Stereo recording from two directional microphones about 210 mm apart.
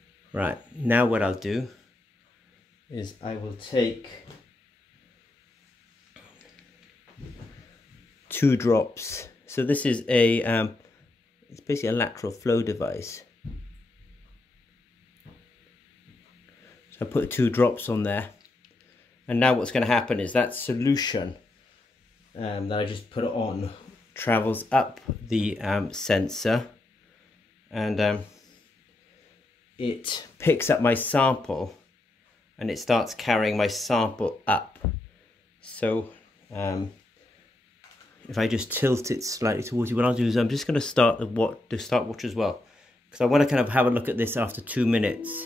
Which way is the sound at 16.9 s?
10° left (ahead or behind).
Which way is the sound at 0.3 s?
10° right (ahead or behind).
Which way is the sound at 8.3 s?
10° left (ahead or behind).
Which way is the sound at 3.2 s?
25° left (ahead or behind).